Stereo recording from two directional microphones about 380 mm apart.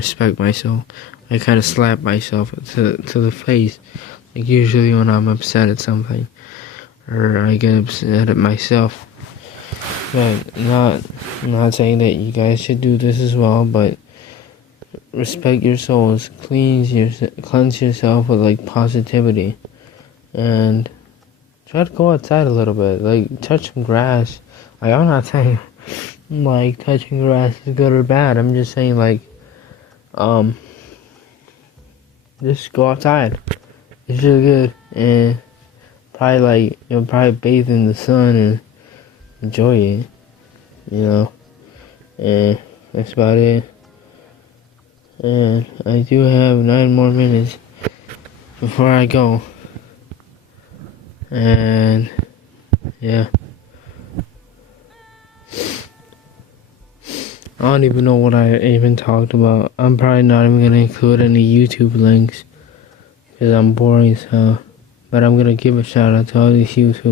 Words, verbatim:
respect myself. I kind of slap myself to to the face. Like usually when I'm upset at something, or I get upset at myself. But not not saying that you guys should do this as well, but respect your souls, cleanse your cleanse yourself with like positivity, and try to go outside a little bit. Like touch some grass. Like I'm not saying like touching grass is good or bad. I'm just saying like um just go outside. It's really good, and probably like you'll probably bathe in the sun and enjoy it, you know, and that's about it. And I do have nine more minutes before I go, and yeah, I don't even know what I even talked about. I'm probably not even gonna include any YouTube links because I'm boring as hell, but I'm gonna give a shout out to all these YouTube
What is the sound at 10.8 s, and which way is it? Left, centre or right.
Speech, centre.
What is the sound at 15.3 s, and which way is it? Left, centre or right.
Speech, left.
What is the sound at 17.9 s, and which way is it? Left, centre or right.
Speech, centre.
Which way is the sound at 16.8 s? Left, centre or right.
Left.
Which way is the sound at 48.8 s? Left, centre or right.
Centre.